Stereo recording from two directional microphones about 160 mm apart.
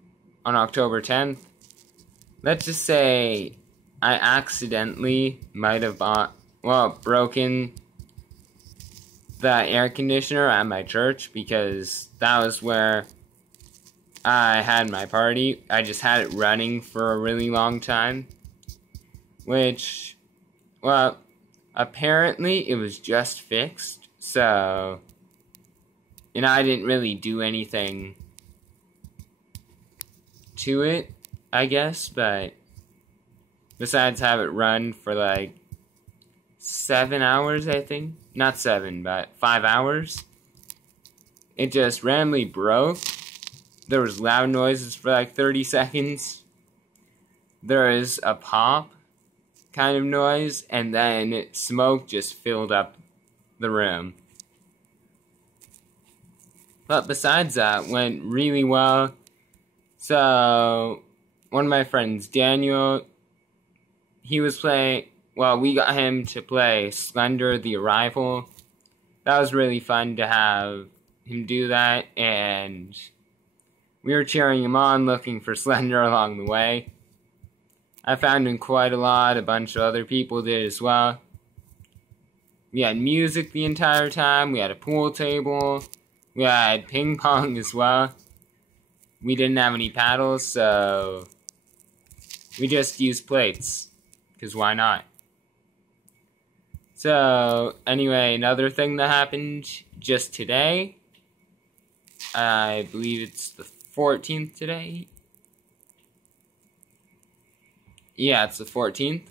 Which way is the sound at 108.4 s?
15° left (ahead or behind).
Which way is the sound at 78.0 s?
15° left (ahead or behind).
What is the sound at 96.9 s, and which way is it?
Speech, 15° left (ahead or behind).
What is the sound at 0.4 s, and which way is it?
Speech, 10° left (ahead or behind).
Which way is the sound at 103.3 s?
15° left (ahead or behind).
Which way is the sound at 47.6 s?
15° left (ahead or behind).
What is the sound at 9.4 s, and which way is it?
Speech, 10° left (ahead or behind).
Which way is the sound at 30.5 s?
15° left (ahead or behind).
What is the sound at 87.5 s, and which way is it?
Speech, 15° left (ahead or behind).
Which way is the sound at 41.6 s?
15° left (ahead or behind).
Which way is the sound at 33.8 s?
15° left (ahead or behind).